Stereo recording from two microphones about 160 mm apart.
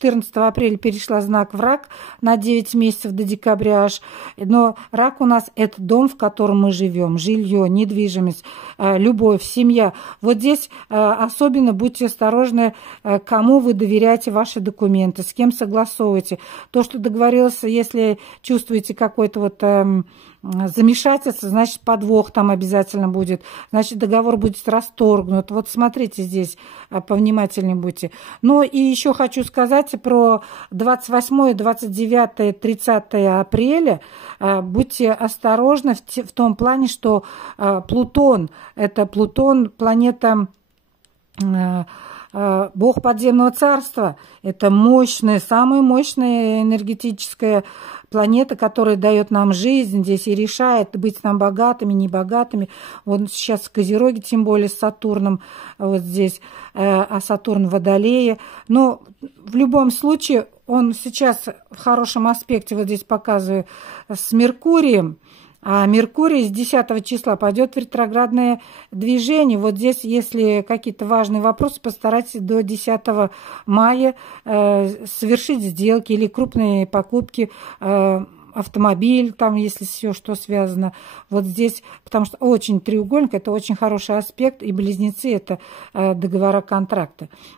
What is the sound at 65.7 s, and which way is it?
Speech, 40° right (ahead or behind).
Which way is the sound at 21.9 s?
45° right (ahead or behind).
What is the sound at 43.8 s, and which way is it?
Speech, 40° right (ahead or behind).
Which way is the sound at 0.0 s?
45° right (ahead or behind).